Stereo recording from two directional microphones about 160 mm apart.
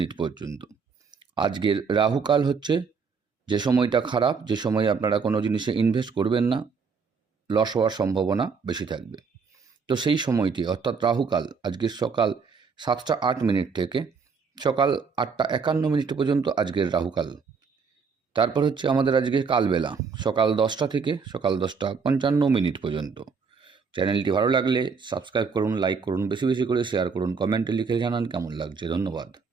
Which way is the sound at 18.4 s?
30° right (ahead or behind).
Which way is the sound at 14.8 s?
30° right (ahead or behind).